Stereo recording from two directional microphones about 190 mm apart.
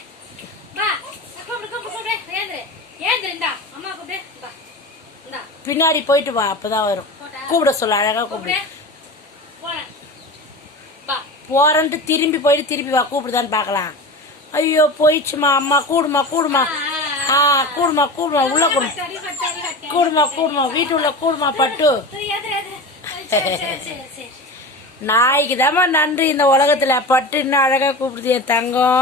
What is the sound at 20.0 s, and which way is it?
Speech, 20° left (ahead or behind).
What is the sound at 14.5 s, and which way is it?
A woman's voice, 15° left (ahead or behind).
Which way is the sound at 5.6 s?
15° left (ahead or behind).